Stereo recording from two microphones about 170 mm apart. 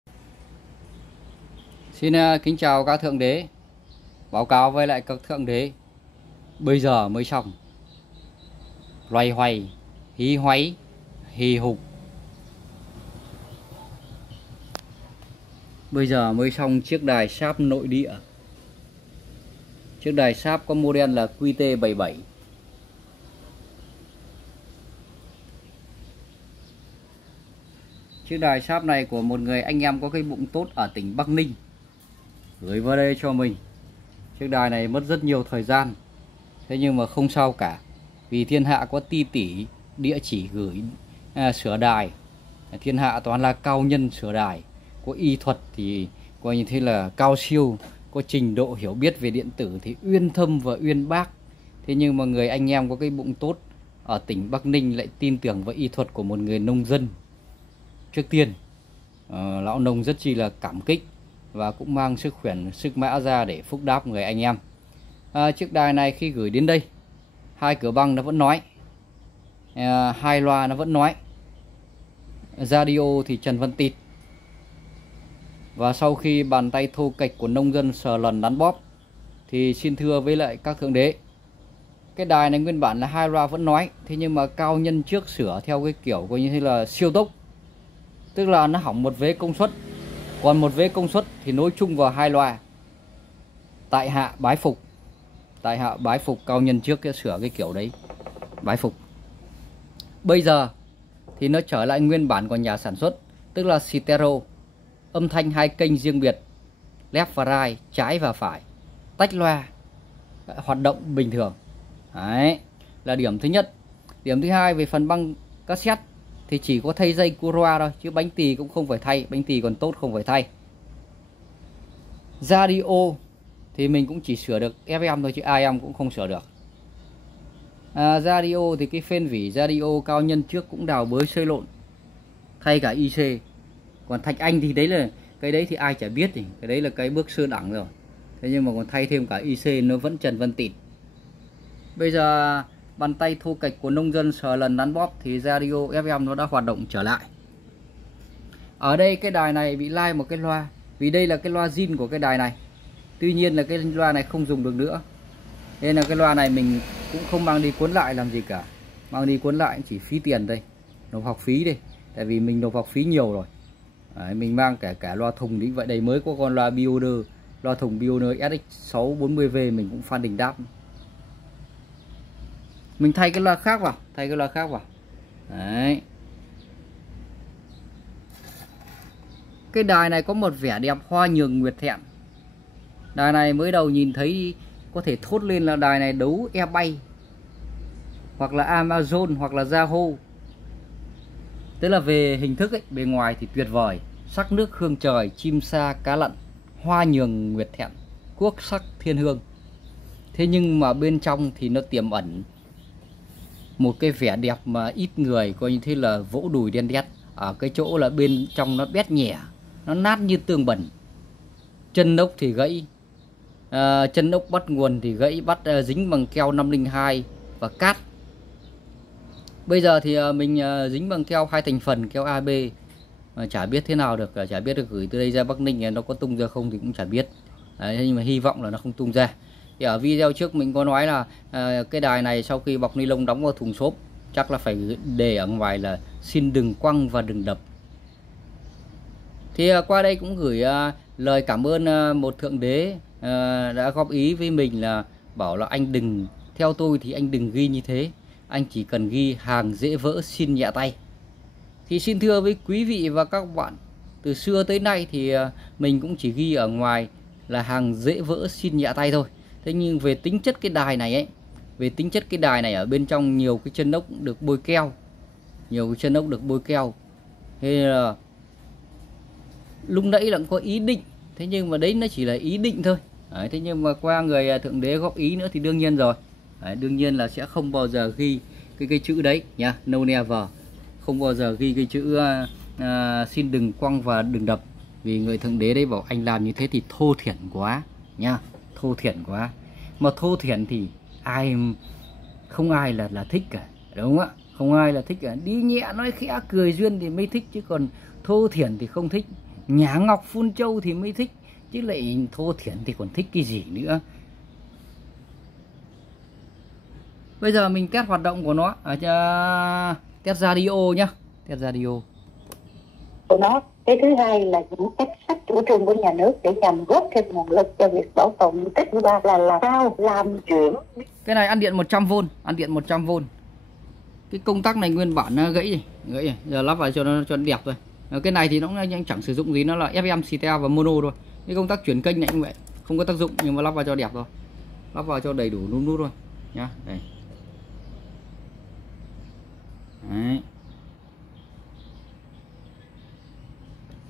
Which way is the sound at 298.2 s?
10° right (ahead or behind).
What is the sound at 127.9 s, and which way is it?
Speech, 10° right (ahead or behind).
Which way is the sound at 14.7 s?
10° right (ahead or behind).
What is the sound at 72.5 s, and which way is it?
Speech, 5° right (ahead or behind).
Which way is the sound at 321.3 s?
10° right (ahead or behind).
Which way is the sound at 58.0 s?
5° right (ahead or behind).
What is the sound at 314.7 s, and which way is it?
Speech, centre (ahead or behind).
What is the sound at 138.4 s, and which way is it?
Speech, 15° right (ahead or behind).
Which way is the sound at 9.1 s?
Centre (ahead or behind).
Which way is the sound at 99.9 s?
10° right (ahead or behind).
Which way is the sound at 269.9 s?
Centre (ahead or behind).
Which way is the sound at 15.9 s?
10° right (ahead or behind).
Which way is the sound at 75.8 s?
5° right (ahead or behind).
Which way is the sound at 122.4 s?
10° right (ahead or behind).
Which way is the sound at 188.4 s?
10° right (ahead or behind).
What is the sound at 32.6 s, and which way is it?
Speech, 15° right (ahead or behind).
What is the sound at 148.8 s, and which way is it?
Speech, 20° right (ahead or behind).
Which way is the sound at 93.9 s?
10° right (ahead or behind).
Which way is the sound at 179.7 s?
15° right (ahead or behind).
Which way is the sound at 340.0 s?
10° right (ahead or behind).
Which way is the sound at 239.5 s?
Centre (ahead or behind).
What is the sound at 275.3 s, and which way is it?
Speech, 10° right (ahead or behind).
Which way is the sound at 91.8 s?
10° right (ahead or behind).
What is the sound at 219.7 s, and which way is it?
Speech, centre (ahead or behind).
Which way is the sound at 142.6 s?
10° right (ahead or behind).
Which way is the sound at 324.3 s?
Centre (ahead or behind).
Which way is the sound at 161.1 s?
20° right (ahead or behind).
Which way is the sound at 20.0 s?
5° right (ahead or behind).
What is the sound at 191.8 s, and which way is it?
Speech, 10° right (ahead or behind).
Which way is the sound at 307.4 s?
15° right (ahead or behind).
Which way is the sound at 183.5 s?
10° right (ahead or behind).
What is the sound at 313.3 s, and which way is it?
Speech, 15° right (ahead or behind).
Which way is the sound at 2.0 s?
Centre (ahead or behind).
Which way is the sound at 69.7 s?
5° left (ahead or behind).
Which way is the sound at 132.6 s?
15° right (ahead or behind).